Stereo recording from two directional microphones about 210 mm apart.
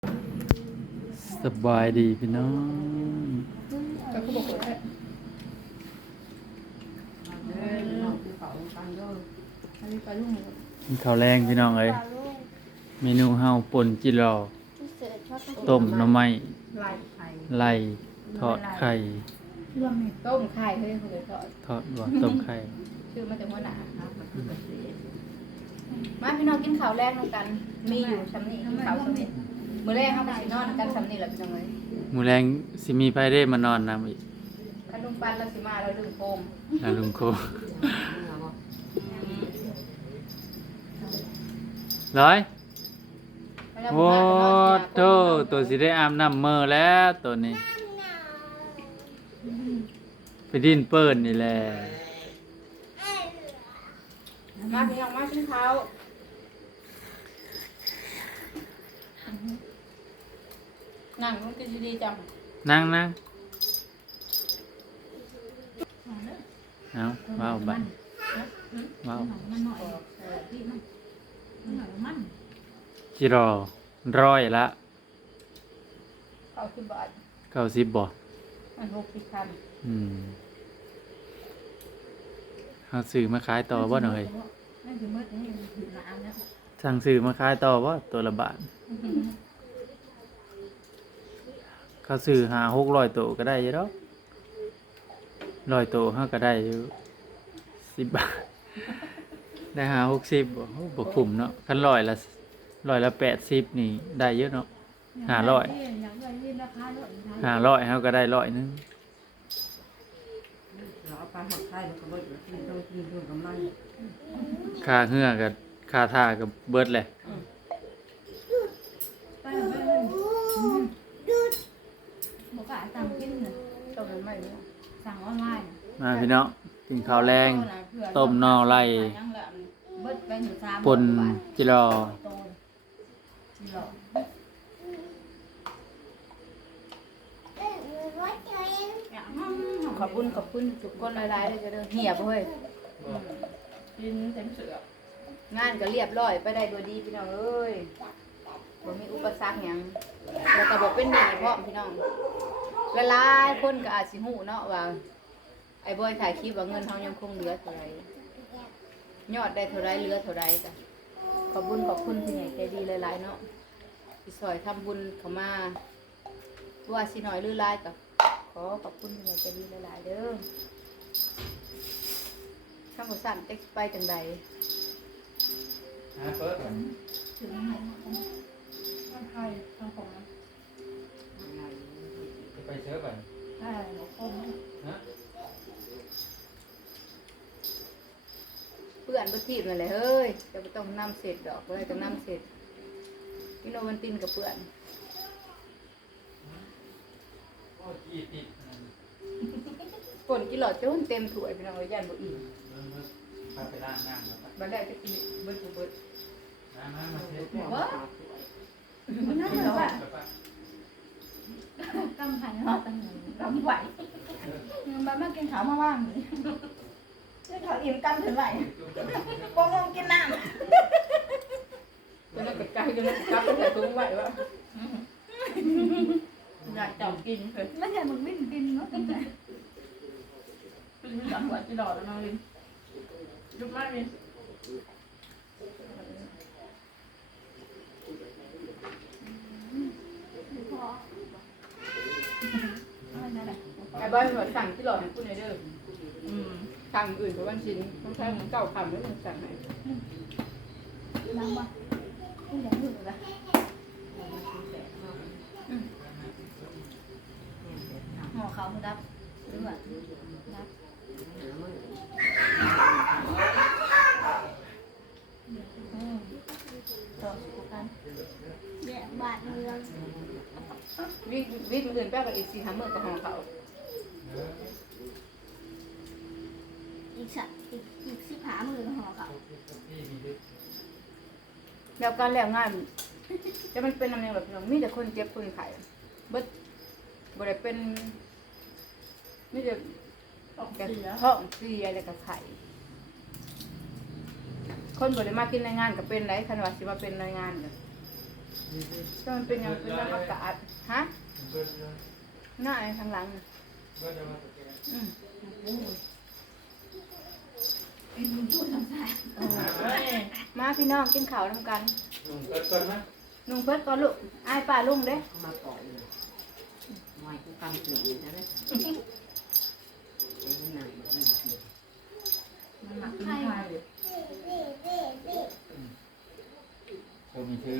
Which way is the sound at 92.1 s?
10° right (ahead or behind).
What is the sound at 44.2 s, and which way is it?
Speech, 5° left (ahead or behind).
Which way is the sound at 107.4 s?
5° right (ahead or behind).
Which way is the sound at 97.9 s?
10° right (ahead or behind).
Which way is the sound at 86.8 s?
10° right (ahead or behind).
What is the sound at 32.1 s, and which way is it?
Speech, centre (ahead or behind).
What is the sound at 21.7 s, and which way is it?
Speech, 5° right (ahead or behind).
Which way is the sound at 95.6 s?
10° right (ahead or behind).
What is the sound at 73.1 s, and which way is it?
Speech, 5° right (ahead or behind).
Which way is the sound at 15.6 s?
Centre (ahead or behind).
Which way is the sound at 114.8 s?
5° right (ahead or behind).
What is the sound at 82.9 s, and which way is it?
Speech, centre (ahead or behind).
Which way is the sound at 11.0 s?
15° left (ahead or behind).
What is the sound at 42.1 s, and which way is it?
Speech, 5° left (ahead or behind).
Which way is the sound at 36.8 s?
Centre (ahead or behind).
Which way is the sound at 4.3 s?
25° left (ahead or behind).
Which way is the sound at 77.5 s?
5° right (ahead or behind).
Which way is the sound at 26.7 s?
20° left (ahead or behind).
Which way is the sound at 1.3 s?
Centre (ahead or behind).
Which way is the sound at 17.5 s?
5° left (ahead or behind).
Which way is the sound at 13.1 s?
15° left (ahead or behind).